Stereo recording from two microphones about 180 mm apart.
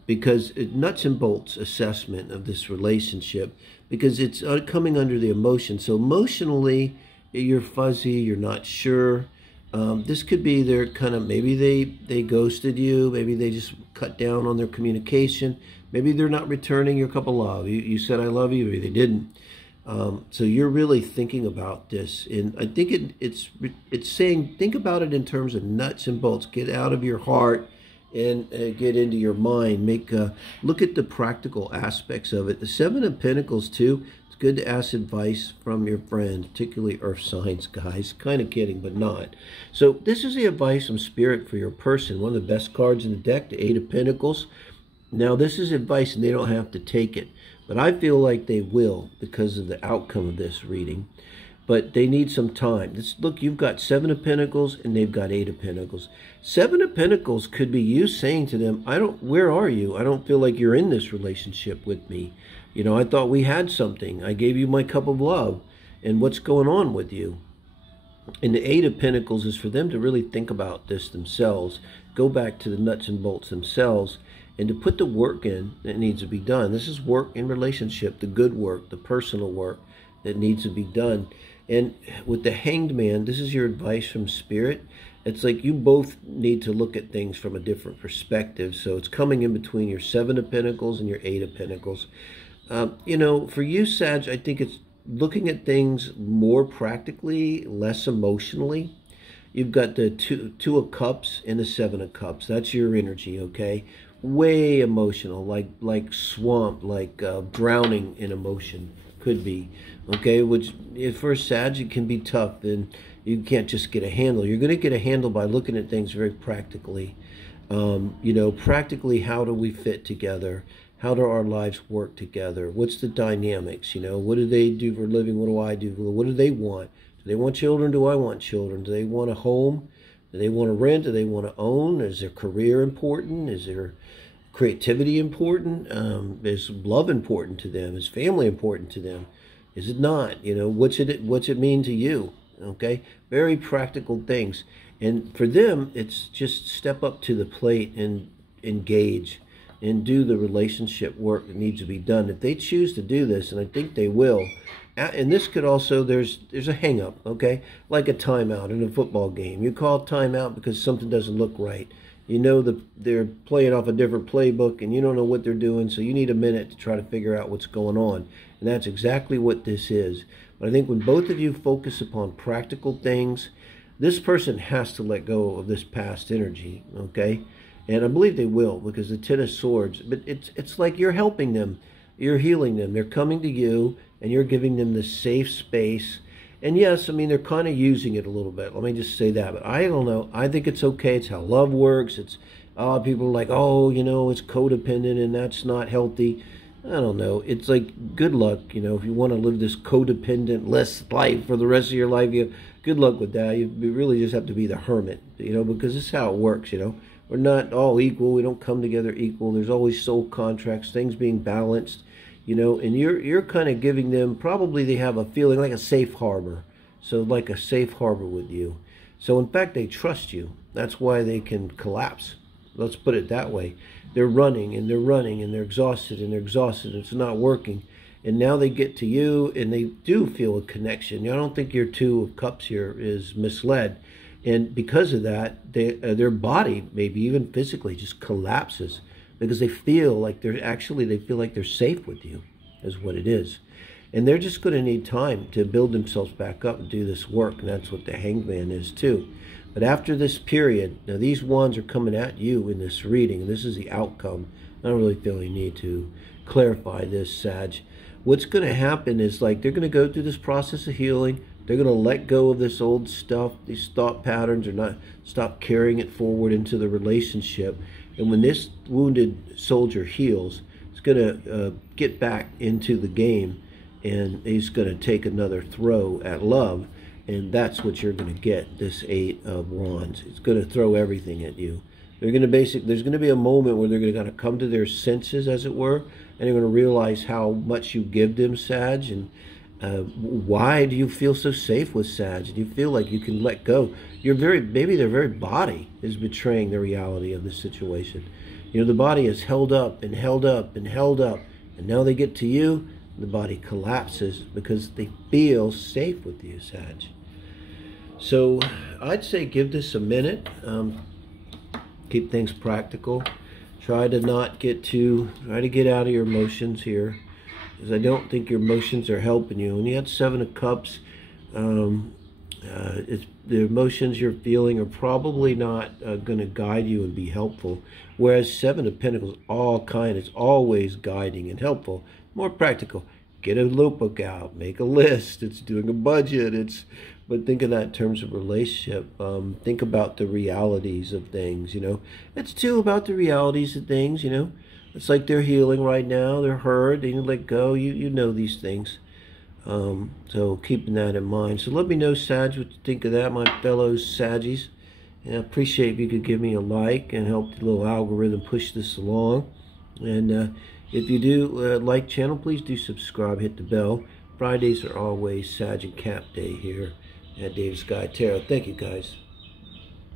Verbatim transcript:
because it nuts and bolts assessment of this relationship, because it's coming under the emotion. So emotionally, you're fuzzy, you're not sure. Um, this could be their kind of, maybe they, they ghosted you, maybe they just cut down on their communication, maybe they're not returning your cup of love. You, you said I love you, maybe they didn't. Um, so you're really thinking about this, and I think it, it's it's saying think about it in terms of nuts and bolts. Get out of your heart and uh, get into your mind. Make uh, look at the practical aspects of it. The Seven of Pentacles too. It's good to ask advice from your friends, particularly Earth signs, guys. Kind of kidding, but not. So this is the advice from Spirit for your person. One of the best cards in the deck, the Eight of Pentacles. Now this is advice, and they don't have to take it. But I feel like they will because of the outcome of this reading. But they need some time. This, look, you've got Seven of Pentacles and they've got Eight of Pentacles. Seven of Pentacles could be you saying to them, I don't, where are you? I don't feel like you're in this relationship with me. You know, I thought we had something. I gave you my cup of love. And what's going on with you? And the Eight of Pentacles is for them to really think about this themselves. Go back to the nuts and bolts themselves. And to put the work in that needs to be done. This is work in relationship, the good work, the personal work that needs to be done. And with the Hanged Man, this is your advice from Spirit. It's like you both need to look at things from a different perspective. So it's coming in between your Seven of Pentacles and your Eight of Pentacles. Um, you know, for you, Sag, I think it's looking at things more practically, less emotionally. You've got the two, two of Cups and the Seven of Cups. That's your energy, okay? Way emotional, like like swamp, like uh, drowning in emotion, could be, okay? Which, if for a Sag, it can be tough, and you can't just get a handle. You're going to get a handle by looking at things very practically. Um, you know, practically, how do we fit together? How do our lives work together? What's the dynamics, you know? What do they do for a living? What do I do? What do they want? Do they want children? Do I want children? Do they want a home? Do they want to rent? Do they want to own? Is their career important? Is their creativity important? Um, is love important to them? Is family important to them? Is it not? You know, what's it, what's it mean to you? Okay? Very practical things. And for them, it's just step up to the plate and engage and do the relationship work that needs to be done. If they choose to do this, and I think they will, and this could also, there's there's a hang-up, okay? Like a timeout in a football game. You call timeout because something doesn't look right. You know the, they're playing off a different playbook, and you don't know what they're doing, so you need a minute to try to figure out what's going on. And that's exactly what this is. But I think when both of you focus upon practical things, this person has to let go of this past energy, okay? And I believe they will, because the Ten of Swords, but it's it's like you're helping them. You're healing them. They're coming to you, and you're giving them the safe space And yes, I mean, they're kind of using it a little bit. Let me just say that. But I don't know. I think it's okay. It's how love works. It's a lot of people are like, oh, you know, it's codependent and that's not healthy. I don't know. It's like, good luck. You know, if you want to live this codependent-less life for the rest of your life, you good luck with that. You really just have to be the hermit, you know, because this is how it works, you know. We're not all equal. We don't come together equal. There's always soul contracts, things being balanced. You know, and you're you're kind of giving them, probably they have a feeling like a safe harbor. So like a safe harbor with you. So in fact, they trust you. That's why they can collapse. Let's put it that way. They're running and they're running and they're exhausted and they're exhausted. And it's not working. And now they get to you and they do feel a connection. I don't think your Two of Cups here is misled. And because of that, they, uh, their body, maybe even physically, just collapses. Because they feel like they're actually, they feel like they're safe with you, is what it is. And they're just going to need time to build themselves back up and do this work. And that's what the Hangman is too. But after this period, now these wands are coming at you in this reading. And this is the outcome. I don't really feel you need to clarify this, Sag. What's going to happen is like they're going to go through this process of healing. They're going to let go of this old stuff, these thought patterns, or not stop carrying it forward into the relationship. And when this wounded soldier heals, it's going to uh, get back into the game, and he's going to take another throw at love, and that's what you're going to get, this Eight of Wands. It's going to throw everything at you. They're going to basic. There's going to be a moment where they're going to kind of come to their senses, as it were, and they're going to realize how much you give them, Sag, and uh, why do you feel so safe with Sag? Do you feel like you can let go? You're very, maybe their very body is betraying the reality of this situation. You know, the body is held up and held up and held up, and now they get to you, the body collapses because they feel safe with you, Sag. So I'd say give this a minute. Um, keep things practical. Try to not get too, try to get out of your emotions here, because I don't think your emotions are helping you. When you had Seven of Cups, um, uh, it's, the emotions you're feeling are probably not uh, going to guide you and be helpful. Whereas Seven of Pentacles, all kind, is always guiding and helpful. More practical. Get a notebook out. Make a list. It's doing a budget. It's, but think of that in terms of relationship. Um, think about the realities of things, you know. It's too about the realities of things, you know. It's like they're healing right now. They're hurt. They need to let go. You, you know these things. Um, so keeping that in mind. So let me know, Sag, what you think of that, my fellow Saggies. And I appreciate if you could give me a like and help the little algorithm push this along. And uh, if you do uh, like channel, please do subscribe, hit the bell. Fridays are always Sag and Cap Day here at David's Guide Tarot. Thank you, guys.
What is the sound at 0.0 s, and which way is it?
Speech, 10° left (ahead or behind).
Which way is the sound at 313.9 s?
20° left (ahead or behind).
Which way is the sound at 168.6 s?
15° left (ahead or behind).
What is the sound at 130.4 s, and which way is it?
Speech, 15° left (ahead or behind).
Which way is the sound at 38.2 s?
Centre (ahead or behind).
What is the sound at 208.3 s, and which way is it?
Speech, 10° left (ahead or behind).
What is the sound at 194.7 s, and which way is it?
Speech, 5° left (ahead or behind).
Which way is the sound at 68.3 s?
5° left (ahead or behind).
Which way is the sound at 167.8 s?
5° right (ahead or behind).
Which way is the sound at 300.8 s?
10° left (ahead or behind).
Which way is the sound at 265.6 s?
Centre (ahead or behind).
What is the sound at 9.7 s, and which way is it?
Speech, 15° left (ahead or behind).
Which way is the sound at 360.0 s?
15° left (ahead or behind).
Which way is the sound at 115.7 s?
15° left (ahead or behind).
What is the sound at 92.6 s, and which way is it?
Speech, 5° left (ahead or behind).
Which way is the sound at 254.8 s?
10° left (ahead or behind).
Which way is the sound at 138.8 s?
15° left (ahead or behind).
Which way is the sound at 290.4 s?
15° left (ahead or behind).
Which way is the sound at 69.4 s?
5° left (ahead or behind).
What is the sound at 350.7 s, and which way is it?
Speech, 10° left (ahead or behind).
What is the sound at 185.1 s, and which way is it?
Speech, 10° left (ahead or behind).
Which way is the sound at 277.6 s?
15° left (ahead or behind).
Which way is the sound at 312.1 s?
10° left (ahead or behind).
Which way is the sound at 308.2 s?
Centre (ahead or behind).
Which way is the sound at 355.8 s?
5° left (ahead or behind).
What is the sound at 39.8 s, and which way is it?
Speech, 5° left (ahead or behind).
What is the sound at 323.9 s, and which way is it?
Speech, 10° left (ahead or behind).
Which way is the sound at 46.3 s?
10° right (ahead or behind).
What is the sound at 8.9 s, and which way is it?
Speech, 5° left (ahead or behind).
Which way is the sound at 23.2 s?
20° left (ahead or behind).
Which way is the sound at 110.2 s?
15° left (ahead or behind).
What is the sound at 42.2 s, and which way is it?
Speech, 10° right (ahead or behind).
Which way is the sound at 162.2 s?
10° left (ahead or behind).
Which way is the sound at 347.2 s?
10° left (ahead or behind).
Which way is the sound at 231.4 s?
10° left (ahead or behind).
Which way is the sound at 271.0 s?
5° left (ahead or behind).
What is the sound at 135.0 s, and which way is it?
Speech, 5° left (ahead or behind).